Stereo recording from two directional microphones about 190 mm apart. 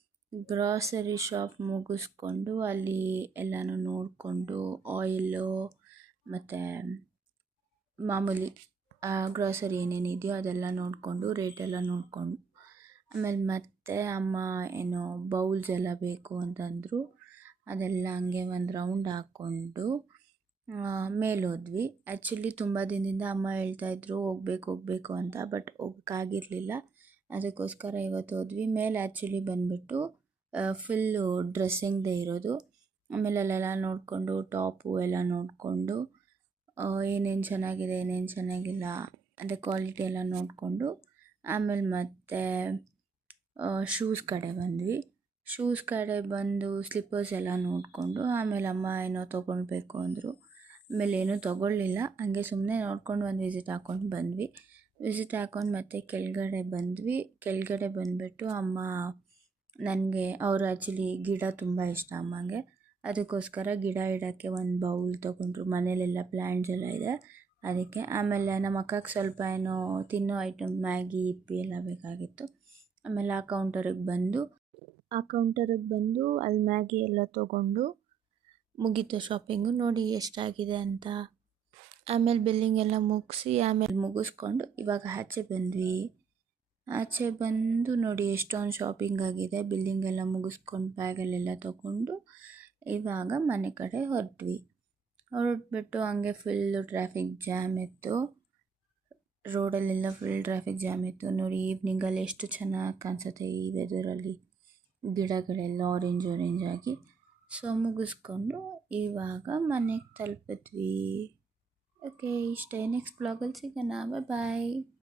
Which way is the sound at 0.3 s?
15° right (ahead or behind).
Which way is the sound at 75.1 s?
30° right (ahead or behind).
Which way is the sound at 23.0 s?
10° right (ahead or behind).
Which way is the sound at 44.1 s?
15° right (ahead or behind).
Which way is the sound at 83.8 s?
5° right (ahead or behind).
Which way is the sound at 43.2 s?
5° right (ahead or behind).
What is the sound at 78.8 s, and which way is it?
Speech, 25° right (ahead or behind).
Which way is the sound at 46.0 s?
10° right (ahead or behind).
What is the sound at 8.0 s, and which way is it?
Speech, 10° right (ahead or behind).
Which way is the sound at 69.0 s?
10° right (ahead or behind).